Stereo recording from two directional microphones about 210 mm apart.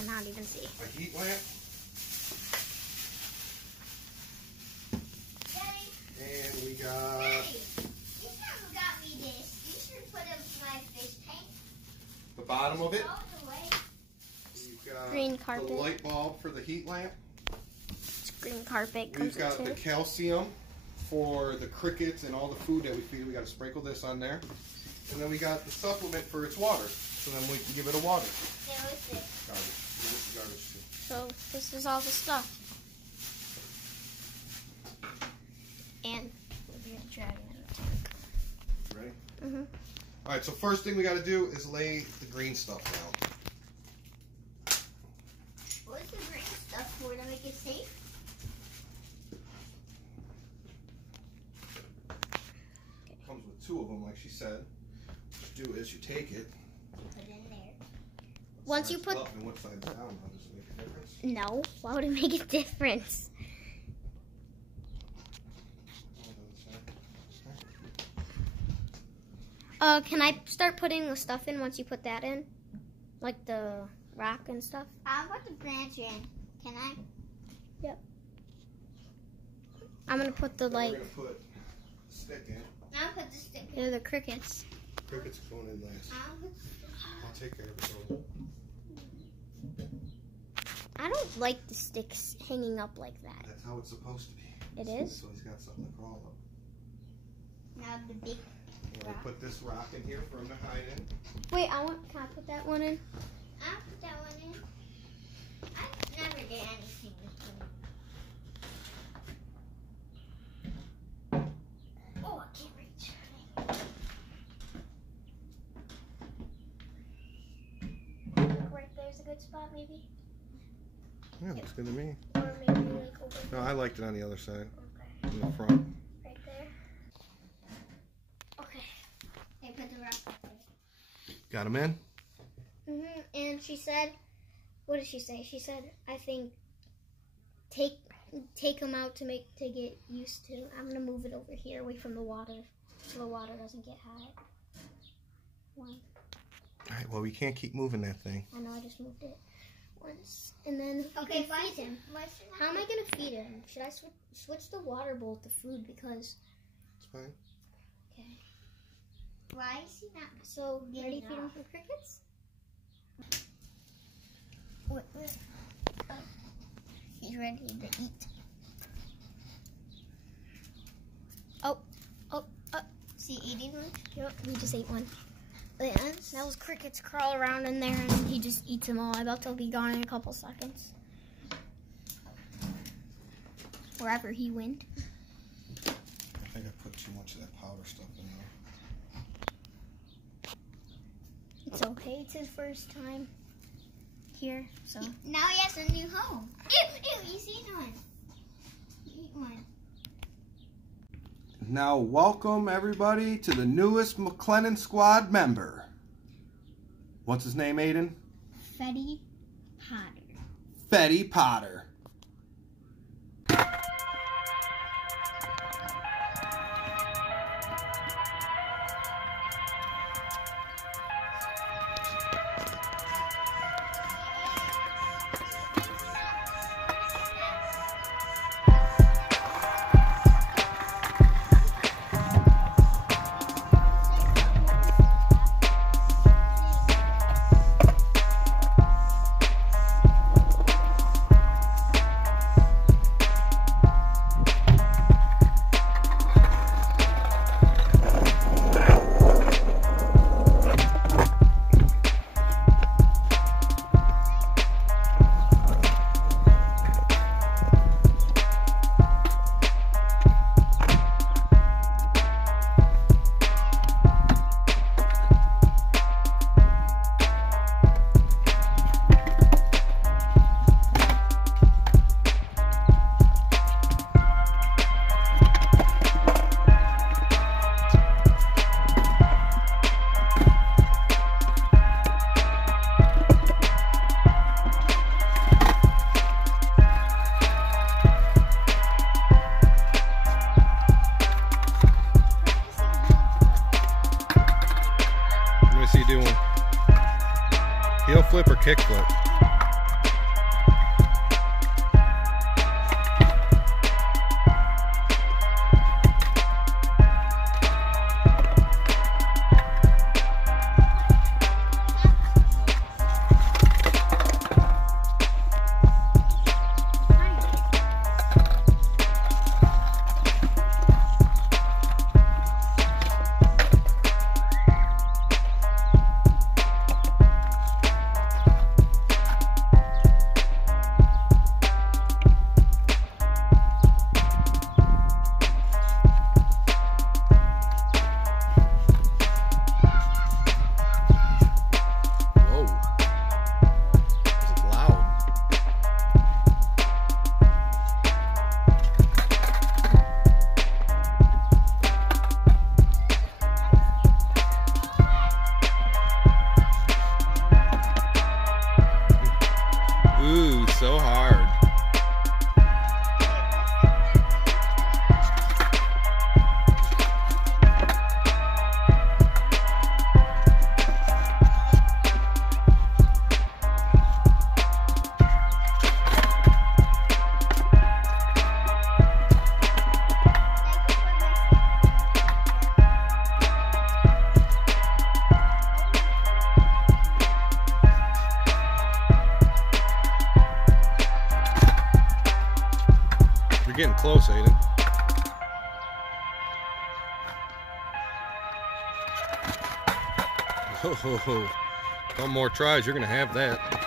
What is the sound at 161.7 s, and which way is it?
Speech, 45° left (ahead or behind).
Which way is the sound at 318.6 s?
Centre (ahead or behind).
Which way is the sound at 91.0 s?
Centre (ahead or behind).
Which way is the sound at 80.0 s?
5° right (ahead or behind).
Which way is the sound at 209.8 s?
25° left (ahead or behind).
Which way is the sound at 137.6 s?
30° left (ahead or behind).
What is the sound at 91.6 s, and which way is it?
A woman's voice, 10° right (ahead or behind).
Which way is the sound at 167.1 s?
45° left (ahead or behind).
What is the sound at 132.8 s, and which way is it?
A child's voice, 35° left (ahead or behind).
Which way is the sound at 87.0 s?
10° left (ahead or behind).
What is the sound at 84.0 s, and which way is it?
A woman's voice, 5° right (ahead or behind).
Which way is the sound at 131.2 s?
5° right (ahead or behind).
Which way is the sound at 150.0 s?
40° left (ahead or behind).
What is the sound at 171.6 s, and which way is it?
A child's voice, centre (ahead or behind).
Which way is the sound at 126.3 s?
Centre (ahead or behind).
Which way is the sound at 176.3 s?
15° right (ahead or behind).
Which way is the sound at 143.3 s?
15° left (ahead or behind).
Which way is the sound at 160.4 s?
35° left (ahead or behind).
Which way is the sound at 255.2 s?
Centre (ahead or behind).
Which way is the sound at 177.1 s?
5° right (ahead or behind).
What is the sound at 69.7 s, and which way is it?
A child's voice, 5° right (ahead or behind).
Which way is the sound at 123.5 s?
Centre (ahead or behind).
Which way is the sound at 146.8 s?
10° right (ahead or behind).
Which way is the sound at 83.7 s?
20° right (ahead or behind).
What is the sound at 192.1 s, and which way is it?
A woman's voice, 10° right (ahead or behind).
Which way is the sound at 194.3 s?
10° left (ahead or behind).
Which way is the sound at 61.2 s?
Centre (ahead or behind).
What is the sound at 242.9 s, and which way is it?
Music, centre (ahead or behind).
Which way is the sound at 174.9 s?
20° right (ahead or behind).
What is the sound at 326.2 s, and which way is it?
Music, centre (ahead or behind).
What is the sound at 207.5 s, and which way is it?
Speech, centre (ahead or behind).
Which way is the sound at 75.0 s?
10° left (ahead or behind).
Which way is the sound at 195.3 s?
35° left (ahead or behind).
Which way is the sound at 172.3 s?
Centre (ahead or behind).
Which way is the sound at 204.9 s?
Centre (ahead or behind).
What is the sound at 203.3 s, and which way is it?
A woman's voice, 15° right (ahead or behind).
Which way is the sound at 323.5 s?
Centre (ahead or behind).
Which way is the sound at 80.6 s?
25° right (ahead or behind).